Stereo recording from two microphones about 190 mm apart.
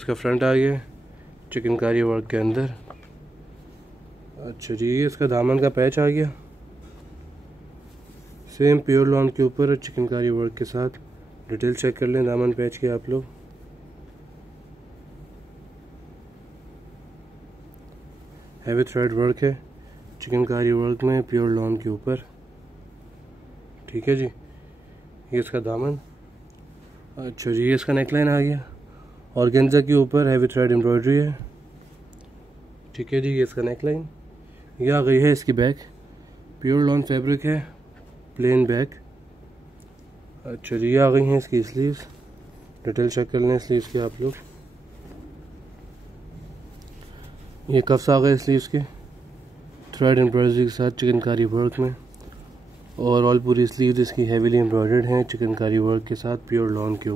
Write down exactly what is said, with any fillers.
इसका फ्रंट आ गया चिकनकारी वर्क के अंदर। अच्छा जी, इसका दामन का पैच आ गया सेम प्योर लॉन के ऊपर चिकनकारी वर्क के साथ। डिटेल चेक कर लें दामन पैच की आप लोग। हैवी थ्रेड वर्क है चिकनकारी वर्क में प्योर लॉन के ऊपर। ठीक है जी, ये इसका दामन। अच्छा जी, ये इसका नेकलाइन आ गया ऑर्गेन्जा के ऊपर हैवी थ्रेड एम्ब्रॉयडरी है। ठीक है जी, ये इसका नेकलाइन। ये आ गई है इसकी बैक, प्योर लॉन फैब्रिक है, प्लेन बैक। अच्छा जी, ये आ गई हैं इसकी स्लीव्स। डिटेल चेक कर लें स्लीव्स के आप लोग। ये कफ्स आ गए स्लीव्स के थ्रेड एम्ब्रॉयडरी के साथ चिकनकारी वर्क में, और ऑल पूरी स्लीव्स इसकी हैवीली एम्ब्रॉयडर्ड हैं चिकनकारी वर्क के साथ प्योर लॉन के ऊपर।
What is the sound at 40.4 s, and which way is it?
Speech, 10° right (ahead or behind).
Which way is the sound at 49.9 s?
20° right (ahead or behind).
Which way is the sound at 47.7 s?
20° right (ahead or behind).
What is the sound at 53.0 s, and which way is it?
Speech, 20° right (ahead or behind).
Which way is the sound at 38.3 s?
10° right (ahead or behind).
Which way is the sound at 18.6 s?
15° right (ahead or behind).